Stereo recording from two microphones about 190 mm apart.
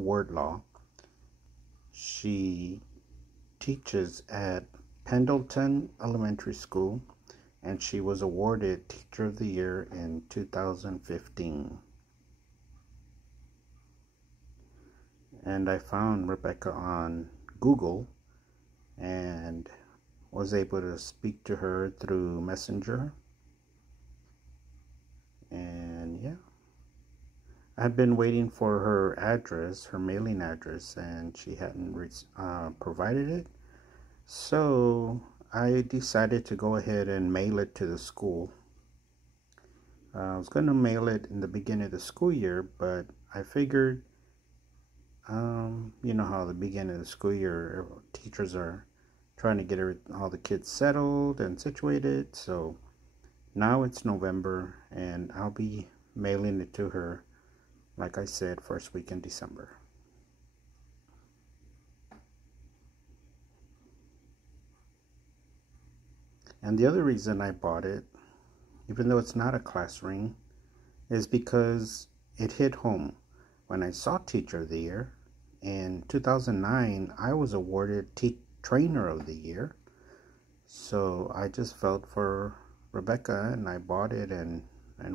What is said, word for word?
Wardlaw. She teaches at Pendleton Elementary School, and she was awarded Teacher of the Year in two thousand fifteen. And I found Rebecca on Google and was able to speak to her through Messenger. And yeah, I've been waiting for her address, her mailing address, and she hadn't re- uh, provided it. So I decided to go ahead and mail it to the school. Uh, I was going to mail it in the beginning of the school year, but I figured, um, you know how the beginning of the school year, teachers are trying to get all the kids settled and situated. So now it's November, and I'll be mailing it to her, like I said, first week in December. And the other reason I bought it, even though it's not a class ring, is because it hit home. When I saw Teacher of the Year in two thousand nine, I was awarded Te- Trainer of the Year. So I just felt for Rebecca, and I bought it and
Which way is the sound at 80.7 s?
20° right (ahead or behind).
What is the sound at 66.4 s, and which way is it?
Speech, 20° right (ahead or behind).